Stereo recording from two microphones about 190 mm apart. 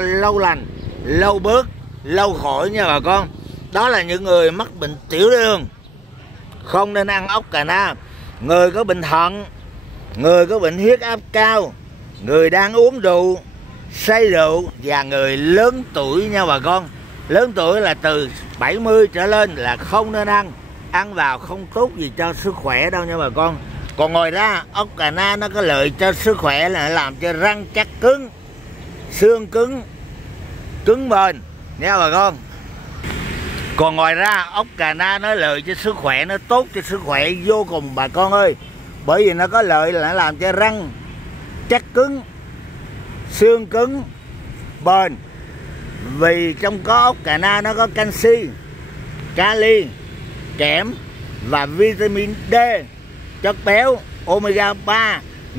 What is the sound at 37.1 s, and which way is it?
Speech, 15° left (ahead or behind).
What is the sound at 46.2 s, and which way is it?
Speech, 15° left (ahead or behind).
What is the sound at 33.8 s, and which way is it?
Speech, 5° right (ahead or behind).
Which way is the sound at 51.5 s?
10° left (ahead or behind).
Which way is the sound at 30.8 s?
5° right (ahead or behind).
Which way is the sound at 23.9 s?
Centre (ahead or behind).